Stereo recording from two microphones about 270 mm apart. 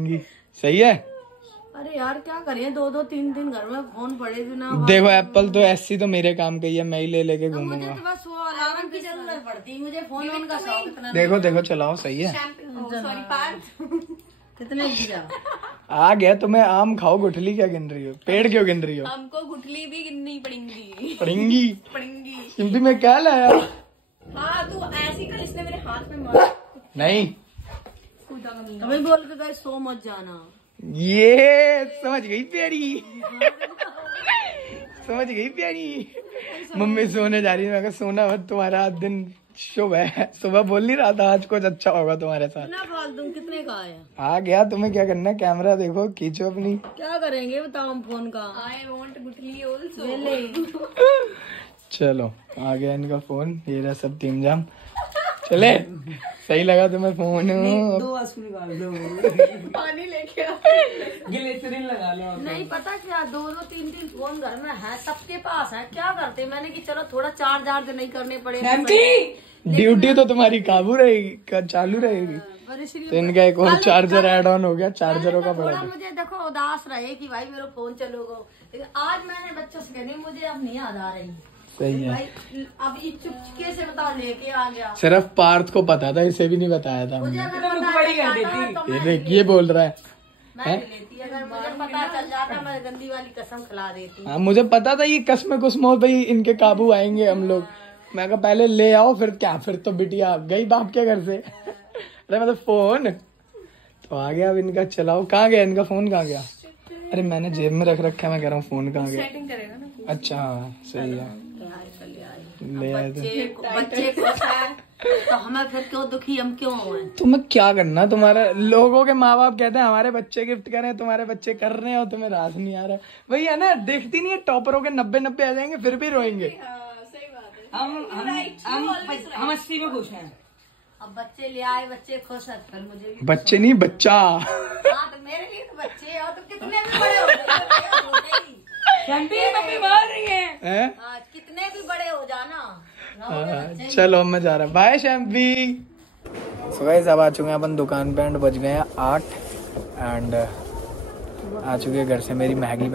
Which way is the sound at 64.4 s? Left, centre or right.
Centre.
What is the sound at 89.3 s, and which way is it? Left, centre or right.
Speech, centre.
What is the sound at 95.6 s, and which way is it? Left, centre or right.
A man's voice, centre.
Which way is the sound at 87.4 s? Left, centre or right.
Centre.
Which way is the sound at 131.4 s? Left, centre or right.
Centre.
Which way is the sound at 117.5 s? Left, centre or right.
Centre.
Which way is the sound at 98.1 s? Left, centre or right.
Centre.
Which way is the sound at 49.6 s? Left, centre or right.
Centre.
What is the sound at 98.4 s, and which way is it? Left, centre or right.
A man's voice, centre.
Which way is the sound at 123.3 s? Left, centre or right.
Centre.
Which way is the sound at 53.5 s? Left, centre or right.
Right.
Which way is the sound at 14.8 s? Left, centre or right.
Centre.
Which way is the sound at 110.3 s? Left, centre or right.
Centre.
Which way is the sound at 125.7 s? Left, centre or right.
Centre.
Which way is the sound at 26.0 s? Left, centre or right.
Centre.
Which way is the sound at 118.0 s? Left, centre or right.
Centre.